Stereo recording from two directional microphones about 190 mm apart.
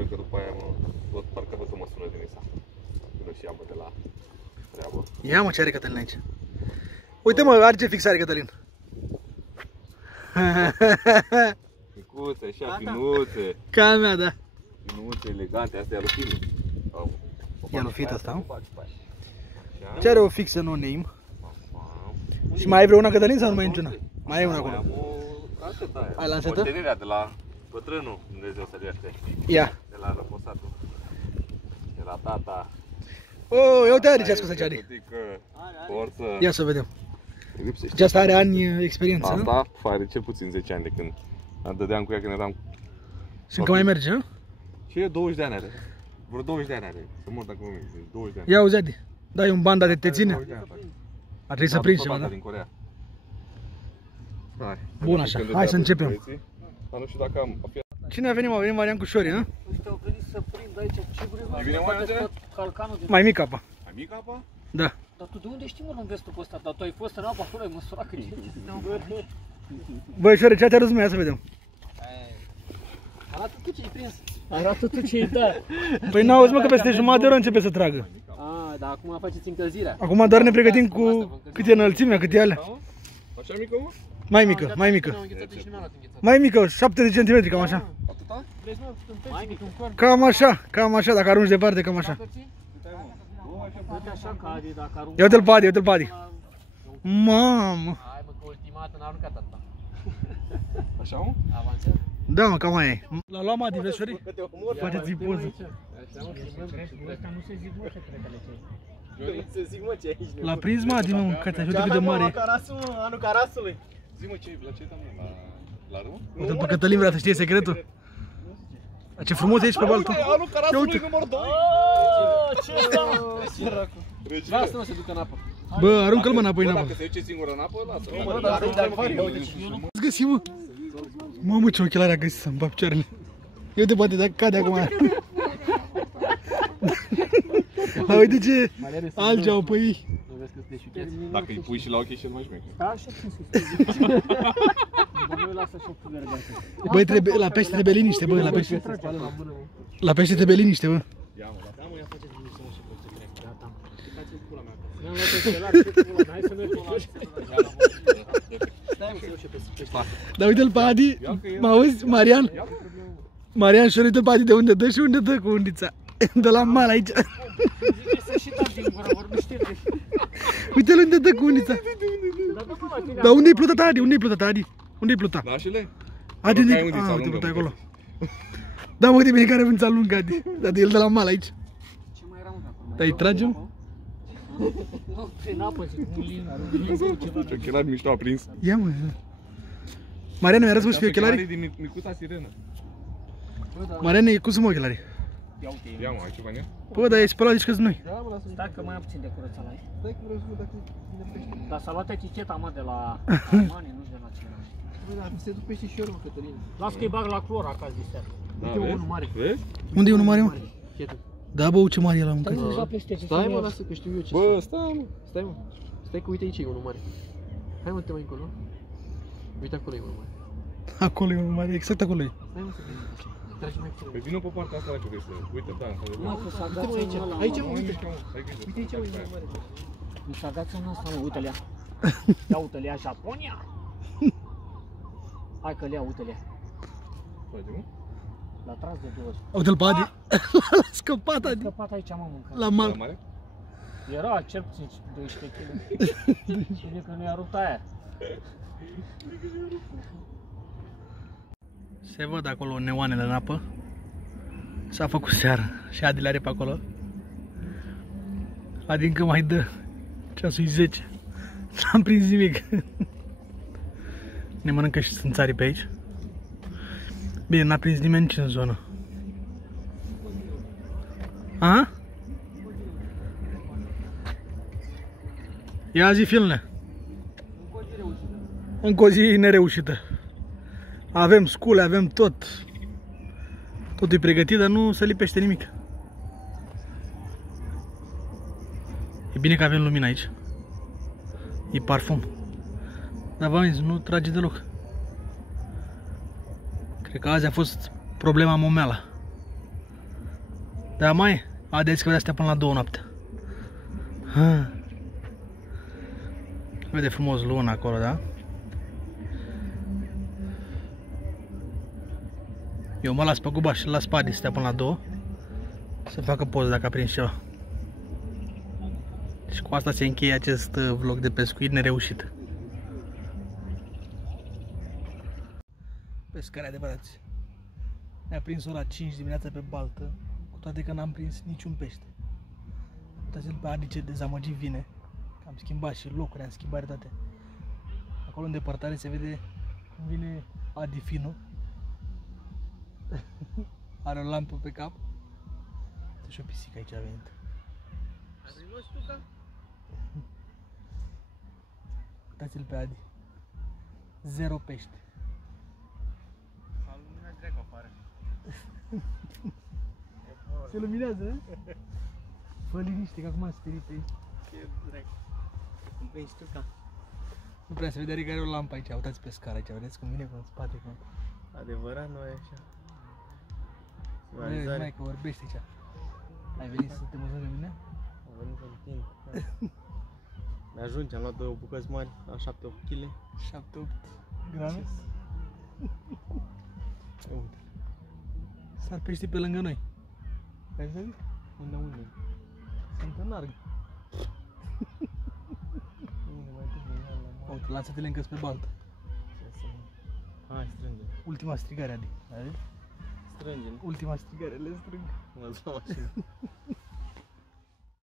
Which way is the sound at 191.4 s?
60° right (ahead or behind).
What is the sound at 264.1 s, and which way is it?
Speech, 10° right (ahead or behind).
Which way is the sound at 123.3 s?
35° left (ahead or behind).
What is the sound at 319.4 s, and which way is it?
Speech, 10° right (ahead or behind).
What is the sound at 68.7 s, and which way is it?
Speech, 10° right (ahead or behind).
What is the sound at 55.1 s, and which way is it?
A man's voice, 30° right (ahead or behind).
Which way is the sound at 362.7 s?
Centre (ahead or behind).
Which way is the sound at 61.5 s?
35° right (ahead or behind).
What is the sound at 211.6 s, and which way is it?
Speech, 25° right (ahead or behind).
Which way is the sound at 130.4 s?
10° right (ahead or behind).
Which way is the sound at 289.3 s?
10° right (ahead or behind).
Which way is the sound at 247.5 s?
30° right (ahead or behind).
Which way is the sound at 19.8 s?
15° right (ahead or behind).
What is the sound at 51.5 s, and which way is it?
A man's voice, 20° right (ahead or behind).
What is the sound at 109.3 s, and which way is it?
Speech, 20° right (ahead or behind).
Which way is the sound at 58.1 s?
5° right (ahead or behind).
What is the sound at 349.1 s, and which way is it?
Speech, 50° left (ahead or behind).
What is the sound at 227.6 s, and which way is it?
Speech, 60° right (ahead or behind).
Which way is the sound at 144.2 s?
35° right (ahead or behind).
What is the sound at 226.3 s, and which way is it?
Speech, 20° right (ahead or behind).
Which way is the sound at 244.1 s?
25° right (ahead or behind).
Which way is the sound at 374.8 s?
5° left (ahead or behind).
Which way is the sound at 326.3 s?
5° right (ahead or behind).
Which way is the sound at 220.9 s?
20° right (ahead or behind).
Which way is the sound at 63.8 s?
35° right (ahead or behind).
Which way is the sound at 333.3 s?
5° right (ahead or behind).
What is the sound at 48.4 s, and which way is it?
A man's voice, 20° right (ahead or behind).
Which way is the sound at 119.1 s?
15° right (ahead or behind).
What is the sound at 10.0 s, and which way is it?
Speech, 15° right (ahead or behind).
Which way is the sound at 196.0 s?
55° right (ahead or behind).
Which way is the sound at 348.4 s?
55° left (ahead or behind).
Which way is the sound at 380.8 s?
20° right (ahead or behind).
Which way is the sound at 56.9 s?
45° left (ahead or behind).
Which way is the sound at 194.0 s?
20° right (ahead or behind).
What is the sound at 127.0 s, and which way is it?
Speech, 50° right (ahead or behind).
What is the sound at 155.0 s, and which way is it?
Speech, 20° right (ahead or behind).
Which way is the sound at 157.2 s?
25° right (ahead or behind).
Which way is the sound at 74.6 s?
45° left (ahead or behind).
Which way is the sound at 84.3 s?
20° right (ahead or behind).